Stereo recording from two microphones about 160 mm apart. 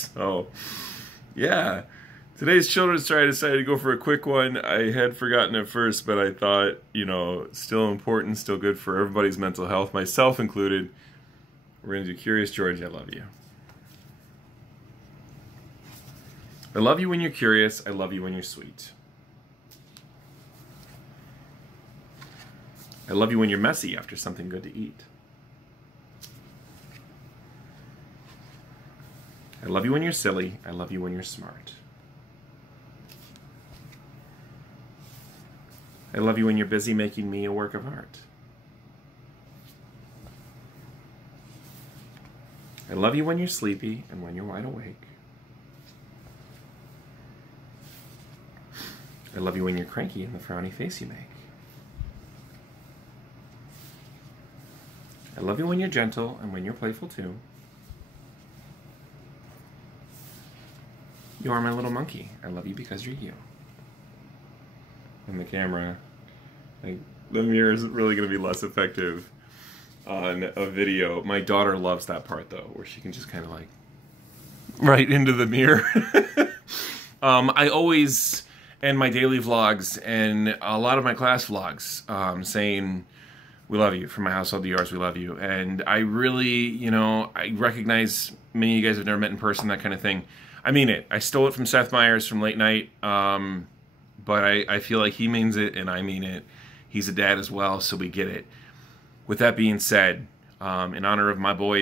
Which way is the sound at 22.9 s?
10° right (ahead or behind).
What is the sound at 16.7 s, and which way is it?
Speech, 10° left (ahead or behind).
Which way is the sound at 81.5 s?
Centre (ahead or behind).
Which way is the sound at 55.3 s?
15° right (ahead or behind).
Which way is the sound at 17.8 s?
20° right (ahead or behind).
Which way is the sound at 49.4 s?
15° right (ahead or behind).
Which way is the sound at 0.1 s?
10° left (ahead or behind).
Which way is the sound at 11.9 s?
Centre (ahead or behind).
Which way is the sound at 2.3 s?
10° left (ahead or behind).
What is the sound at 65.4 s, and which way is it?
Speech, 30° right (ahead or behind).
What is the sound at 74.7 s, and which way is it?
Speech, 10° left (ahead or behind).